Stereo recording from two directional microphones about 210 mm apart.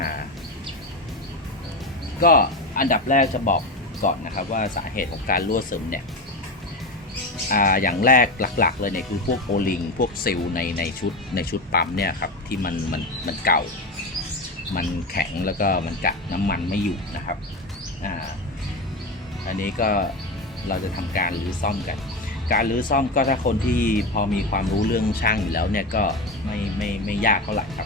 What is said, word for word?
ก็อันดับแรกจะบอกก่อนนะครับว่าสาเหตุของการรั่วซึมเนี่ยอ่าอย่างแรกหลักๆเลยเนี่ยคือพวกโอลิงพวกซิลในในชุดในชุดปั๊มเนี่ยครับที่มันมันมันเก่ามันแข็งแล้วก็มันกักน้ำมันไม่อยู่นะครับอ่าอันนี้ก็เราจะทำการรื้อซ่อมกันการรื้อซ่อมก็ถ้าคนที่พอมีความรู้เรื่องช่างอยู่แล้วเนี่ยก็ไม่ไม่ไม่ยากเท่าไหร่ครับ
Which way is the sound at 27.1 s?
40° left (ahead or behind).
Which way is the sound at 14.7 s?
45° left (ahead or behind).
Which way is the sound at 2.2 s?
45° left (ahead or behind).